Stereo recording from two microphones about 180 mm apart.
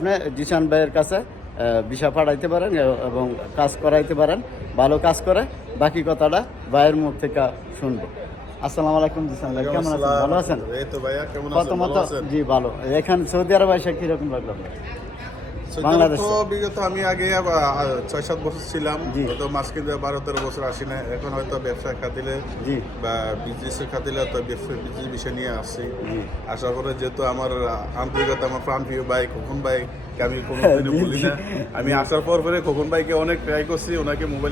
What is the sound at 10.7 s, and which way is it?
Speech, 20° right (ahead or behind).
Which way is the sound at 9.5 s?
20° right (ahead or behind).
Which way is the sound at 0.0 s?
Centre (ahead or behind).